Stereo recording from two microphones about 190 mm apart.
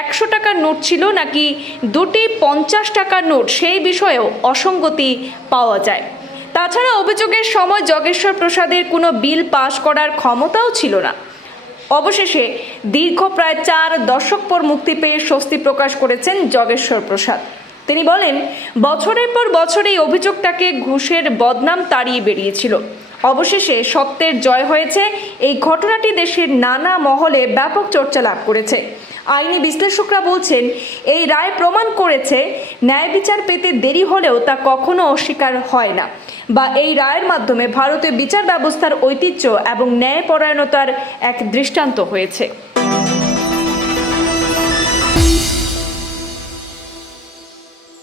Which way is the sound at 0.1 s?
Centre (ahead or behind).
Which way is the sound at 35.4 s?
15° left (ahead or behind).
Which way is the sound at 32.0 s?
10° left (ahead or behind).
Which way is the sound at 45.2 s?
Centre (ahead or behind).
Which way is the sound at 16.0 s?
15° left (ahead or behind).